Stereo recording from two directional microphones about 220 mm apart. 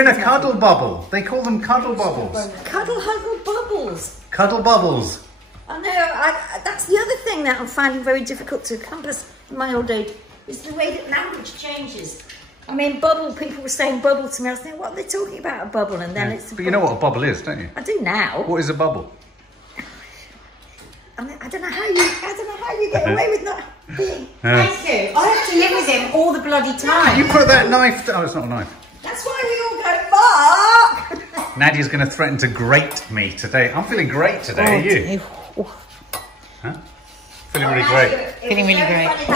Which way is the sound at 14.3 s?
Centre (ahead or behind).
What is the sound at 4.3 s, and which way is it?
Speech, 10° right (ahead or behind).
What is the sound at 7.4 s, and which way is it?
A woman's voice, centre (ahead or behind).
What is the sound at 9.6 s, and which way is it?
A woman's voice, 20° right (ahead or behind).